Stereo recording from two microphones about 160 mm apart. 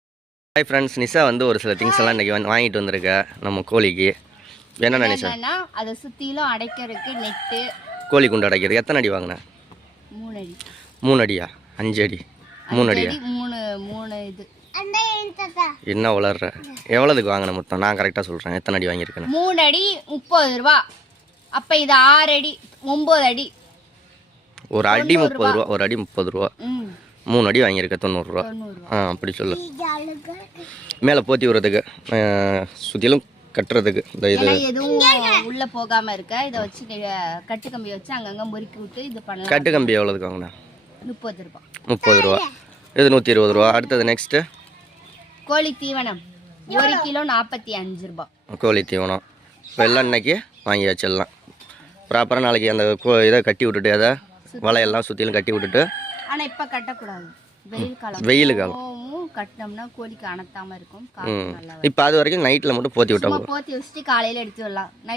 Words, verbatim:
Hi friends, Nisha வந்து ஒரு சில திங்ஸ் எல்லாம் இன்றைக்கி வந்து வாங்கிட்டு வந்திருக்கா நம்ம கோழிக்கு. என்னென்ன நிஷா? அதை சுற்றிலும் அடைக்கிறதுக்கு நெட்டு, கோழி குண்டு அடைக்கிறது. எத்தனை அடி வாங்கினேன்? மூணு அடி. மூணு அடியா? அஞ்சு அடி? மூணு அடியா? மூணு மூணு இது. என்ன வளர்ற? எவ்வளோதுக்கு வாங்கின மொத்தம்? நான் கரெக்டாக சொல்கிறேன். எத்தனை அடி வாங்கியிருக்கேன்? மூணு அடி முப்பது ரூபா. அப்போ இது ஆறு அடி, ஒம்பது அடி. ஒரு அடி முப்பது ரூபா. ஒரு அடி முப்பது ரூபா. மூணு அடி வாங்கியிருக்க தொண்ணூறுரூவா. ஆ, அப்படி சொல்லு. மேலே போத்தி விடுறதுக்கு, சுற்றிலும் கட்டுறதுக்கு இந்த இது எதுவும் உள்ளே போகாமல் இருக்க இதை வச்சு கட்டு கம்பி வச்சு அங்கங்கே முறுக்கி விட்டு இது பண்ணலாம். கட்டு கம்பி எவ்வளோதுக்கு வாங்கினா? முப்பது ரூபா. முப்பது ரூபா. இது நூற்றி இருபது ரூபா. அடுத்தது நெக்ஸ்ட்டு கோழி தீவனம். ஒரு கிலோ நாற்பத்தி அஞ்சு ரூபா கோழி தீவனம். இப்போ எல்லாம் இன்னைக்கு வாங்கி வச்சிடலாம். ப்ராப்பராக நாளைக்கு அந்த இதை கட்டி விட்டுட்டு அதை வலையெல்லாம் சுற்றிலும் கட்டி விட்டுட்டு. ஆனால் இப்போ கட்டக்கூடாது, வெயில் காலம். வெயில் காலம் கட்டினோம்னா கோழிக்கு அணத்தாமல் இருக்கும். இப்போ அது வரைக்கும் நைட்டில் மட்டும் போத்தி விட்டோம். போத்தி வச்சுட்டு காலையில் எடுத்து விடலாம்.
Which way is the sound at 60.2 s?
Centre (ahead or behind).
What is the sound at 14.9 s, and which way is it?
A child's voice, 50° left (ahead or behind).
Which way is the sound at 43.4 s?
5° left (ahead or behind).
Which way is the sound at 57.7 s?
5° left (ahead or behind).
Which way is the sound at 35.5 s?
35° left (ahead or behind).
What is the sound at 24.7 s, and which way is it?
Speech, 5° left (ahead or behind).